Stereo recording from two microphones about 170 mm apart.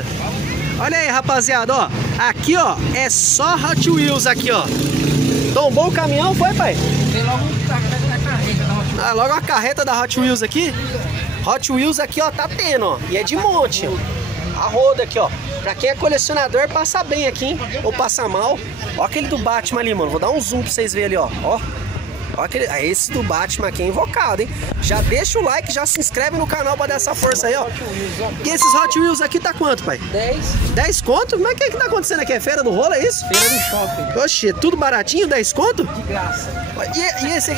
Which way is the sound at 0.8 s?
Centre (ahead or behind).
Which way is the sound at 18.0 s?
30° right (ahead or behind).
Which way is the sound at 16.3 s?
30° right (ahead or behind).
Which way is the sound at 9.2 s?
5° right (ahead or behind).